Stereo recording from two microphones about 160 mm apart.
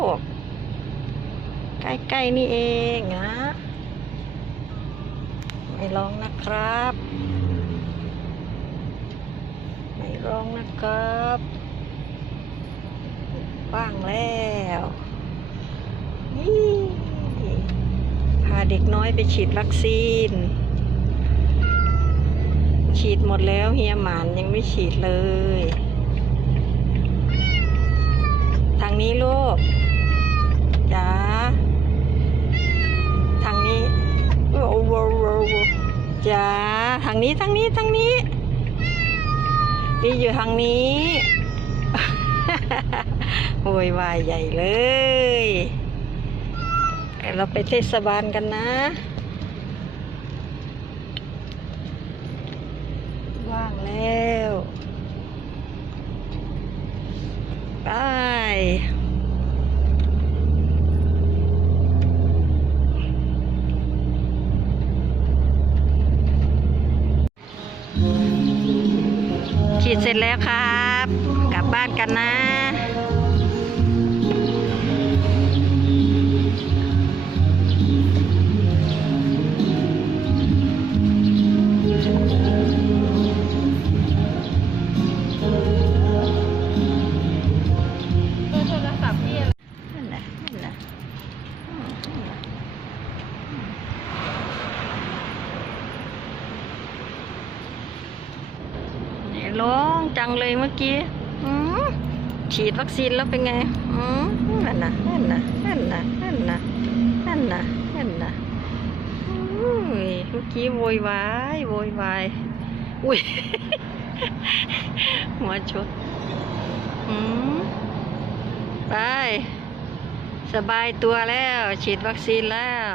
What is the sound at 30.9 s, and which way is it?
Vehicle, 15° right (ahead or behind).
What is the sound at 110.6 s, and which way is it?
Speech, 5° right (ahead or behind).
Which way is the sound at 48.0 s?
25° left (ahead or behind).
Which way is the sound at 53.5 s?
35° left (ahead or behind).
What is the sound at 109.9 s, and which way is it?
Vehicle, 5° right (ahead or behind).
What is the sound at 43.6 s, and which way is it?
Speech, 10° right (ahead or behind).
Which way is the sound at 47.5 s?
40° left (ahead or behind).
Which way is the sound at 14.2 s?
20° right (ahead or behind).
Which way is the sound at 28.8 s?
10° right (ahead or behind).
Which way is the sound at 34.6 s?
20° right (ahead or behind).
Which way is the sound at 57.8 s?
20° right (ahead or behind).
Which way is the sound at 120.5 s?
5° right (ahead or behind).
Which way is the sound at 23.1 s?
10° right (ahead or behind).